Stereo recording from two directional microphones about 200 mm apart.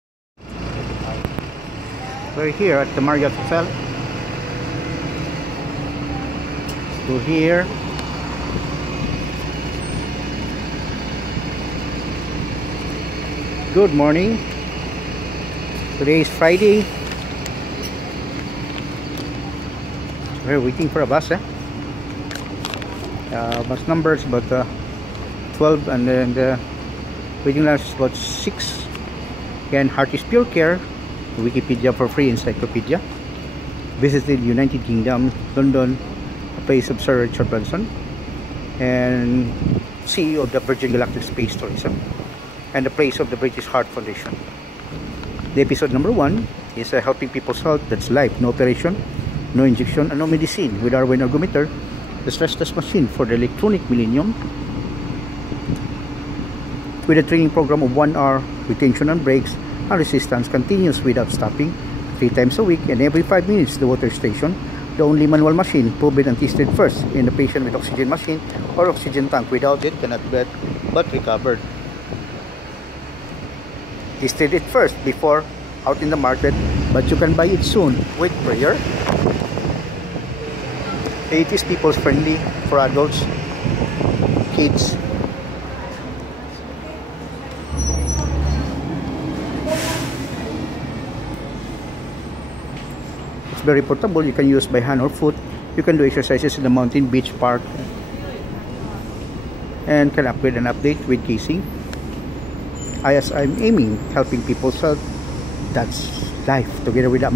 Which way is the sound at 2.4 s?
10° right (ahead or behind).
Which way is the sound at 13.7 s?
Centre (ahead or behind).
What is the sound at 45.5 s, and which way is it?
Speech, 10° left (ahead or behind).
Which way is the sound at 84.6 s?
20° left (ahead or behind).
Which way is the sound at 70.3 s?
35° left (ahead or behind).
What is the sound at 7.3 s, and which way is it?
Speech, 5° right (ahead or behind).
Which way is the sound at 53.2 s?
5° left (ahead or behind).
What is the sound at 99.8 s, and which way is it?
Speech, 10° left (ahead or behind).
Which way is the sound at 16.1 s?
10° left (ahead or behind).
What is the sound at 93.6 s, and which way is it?
Speech, 15° left (ahead or behind).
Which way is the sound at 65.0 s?
15° left (ahead or behind).